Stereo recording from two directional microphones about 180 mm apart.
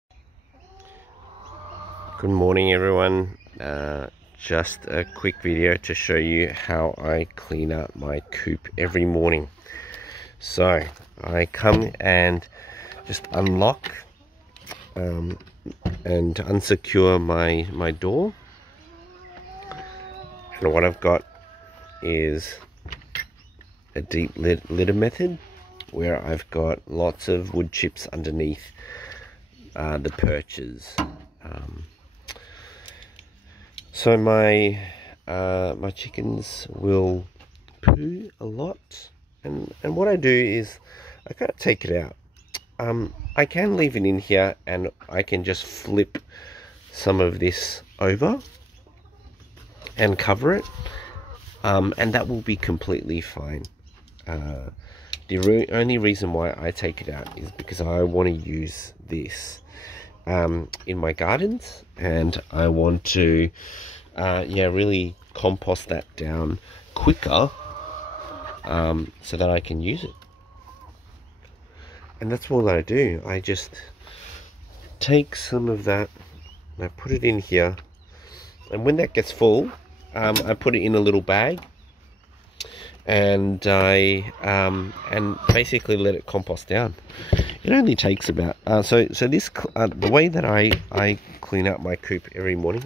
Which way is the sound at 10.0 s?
20° left (ahead or behind).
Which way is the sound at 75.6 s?
15° left (ahead or behind).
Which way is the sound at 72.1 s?
15° left (ahead or behind).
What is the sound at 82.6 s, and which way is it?
Speech, 25° left (ahead or behind).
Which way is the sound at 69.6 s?
35° left (ahead or behind).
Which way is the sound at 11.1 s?
10° left (ahead or behind).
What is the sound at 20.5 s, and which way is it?
Speech, 10° left (ahead or behind).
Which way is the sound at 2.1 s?
10° right (ahead or behind).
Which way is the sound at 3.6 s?
Centre (ahead or behind).